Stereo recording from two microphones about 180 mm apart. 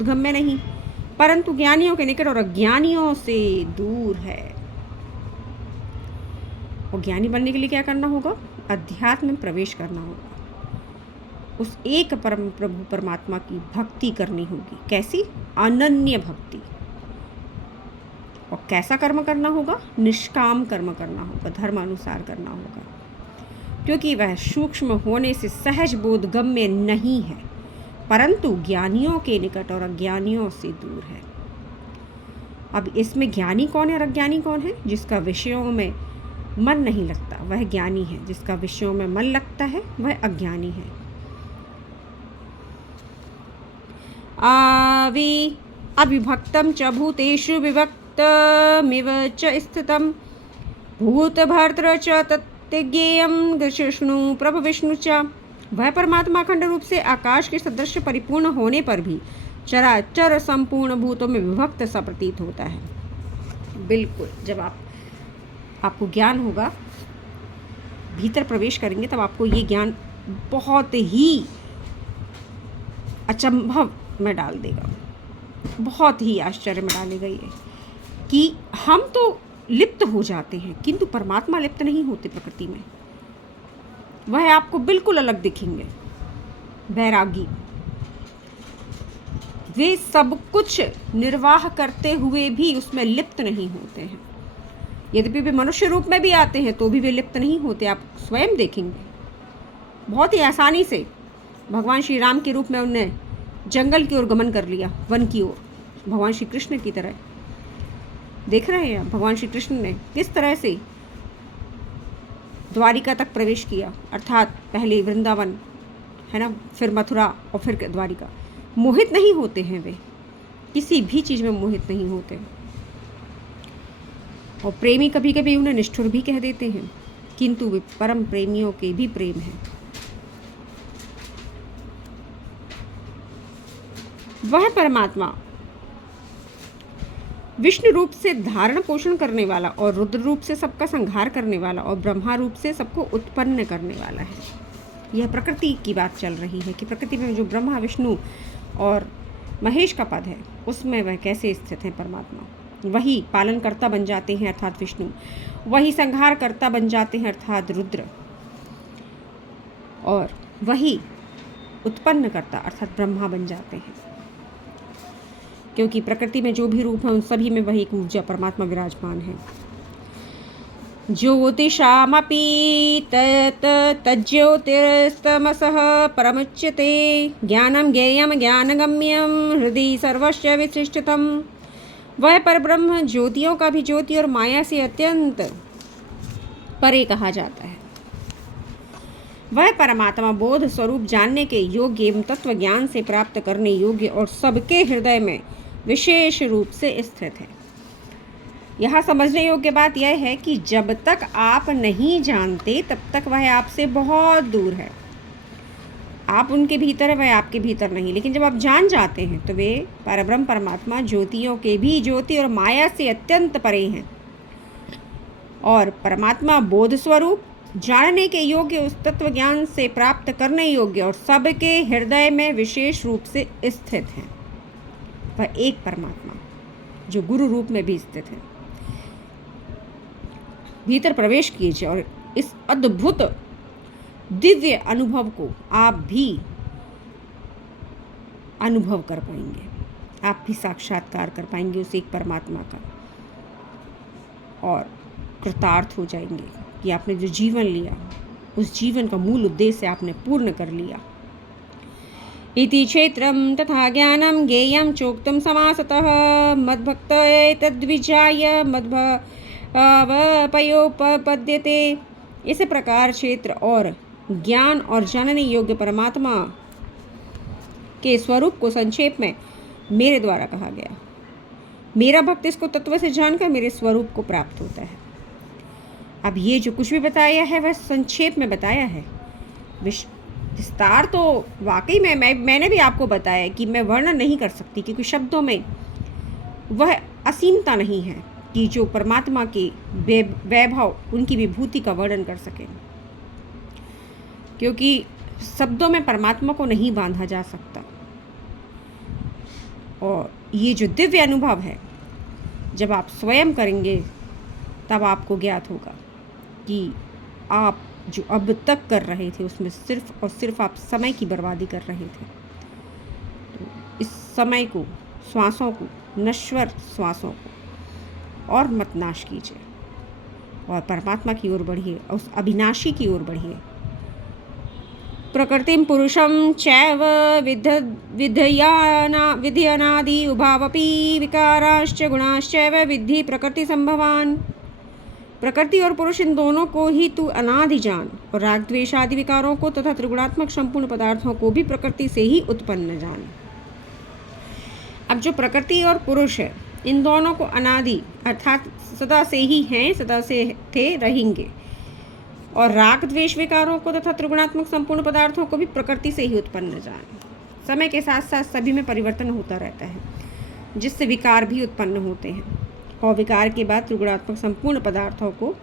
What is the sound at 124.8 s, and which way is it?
A woman's voice, 40° right (ahead or behind).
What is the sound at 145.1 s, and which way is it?
Speech, 45° right (ahead or behind).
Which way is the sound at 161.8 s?
40° right (ahead or behind).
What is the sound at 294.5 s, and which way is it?
A woman's voice, 40° right (ahead or behind).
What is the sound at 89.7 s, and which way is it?
A woman's voice, 35° right (ahead or behind).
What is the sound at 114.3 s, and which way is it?
A woman's voice, 40° right (ahead or behind).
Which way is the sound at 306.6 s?
40° right (ahead or behind).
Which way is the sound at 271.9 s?
35° right (ahead or behind).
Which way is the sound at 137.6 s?
35° right (ahead or behind).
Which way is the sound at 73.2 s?
40° right (ahead or behind).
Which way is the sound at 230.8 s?
35° right (ahead or behind).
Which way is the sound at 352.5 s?
40° right (ahead or behind).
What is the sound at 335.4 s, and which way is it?
Speech, 35° right (ahead or behind).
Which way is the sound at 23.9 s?
40° right (ahead or behind).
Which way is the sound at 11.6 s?
40° right (ahead or behind).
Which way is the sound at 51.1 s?
30° right (ahead or behind).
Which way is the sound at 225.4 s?
45° right (ahead or behind).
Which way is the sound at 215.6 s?
45° right (ahead or behind).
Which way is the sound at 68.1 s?
40° right (ahead or behind).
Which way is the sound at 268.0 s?
35° right (ahead or behind).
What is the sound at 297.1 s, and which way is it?
A woman's voice, 40° right (ahead or behind).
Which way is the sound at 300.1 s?
40° right (ahead or behind).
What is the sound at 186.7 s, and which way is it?
A woman's voice, 30° right (ahead or behind).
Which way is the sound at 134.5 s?
40° right (ahead or behind).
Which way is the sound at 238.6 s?
40° right (ahead or behind).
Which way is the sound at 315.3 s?
40° right (ahead or behind).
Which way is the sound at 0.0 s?
35° right (ahead or behind).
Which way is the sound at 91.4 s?
40° right (ahead or behind).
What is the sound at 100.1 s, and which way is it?
A woman's voice, 40° right (ahead or behind).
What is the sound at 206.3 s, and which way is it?
A woman's voice, 40° right (ahead or behind).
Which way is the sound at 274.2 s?
35° right (ahead or behind).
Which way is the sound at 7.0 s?
40° right (ahead or behind).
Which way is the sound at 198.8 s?
40° right (ahead or behind).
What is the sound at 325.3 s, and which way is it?
Speech, 35° right (ahead or behind).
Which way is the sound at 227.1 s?
40° right (ahead or behind).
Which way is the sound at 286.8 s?
40° right (ahead or behind).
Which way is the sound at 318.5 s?
40° right (ahead or behind).